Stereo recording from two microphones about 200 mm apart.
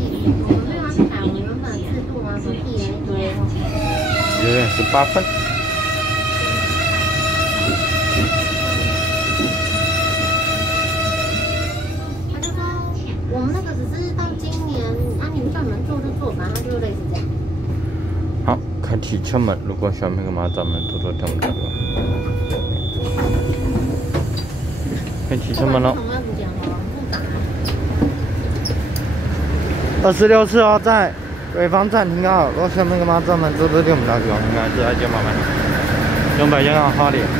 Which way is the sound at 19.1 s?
20° right (ahead or behind).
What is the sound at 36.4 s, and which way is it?
Speech, 10° right (ahead or behind).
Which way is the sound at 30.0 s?
10° right (ahead or behind).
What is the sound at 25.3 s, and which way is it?
Speech, 5° right (ahead or behind).